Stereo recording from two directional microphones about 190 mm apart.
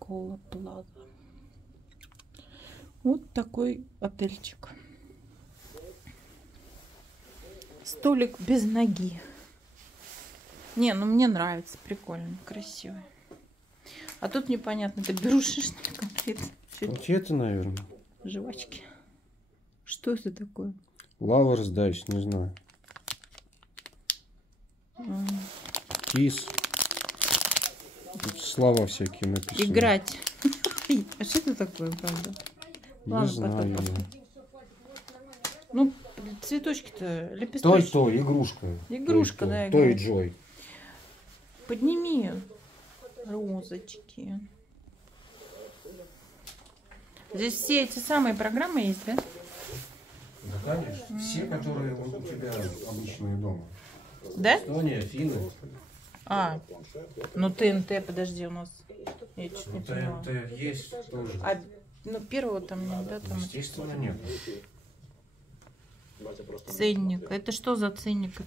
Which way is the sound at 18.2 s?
10° left (ahead or behind).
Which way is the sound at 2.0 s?
10° right (ahead or behind).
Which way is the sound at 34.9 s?
15° left (ahead or behind).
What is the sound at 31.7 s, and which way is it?
Crumpling, 25° left (ahead or behind).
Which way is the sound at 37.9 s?
40° left (ahead or behind).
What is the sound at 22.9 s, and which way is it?
Crumpling, 5° left (ahead or behind).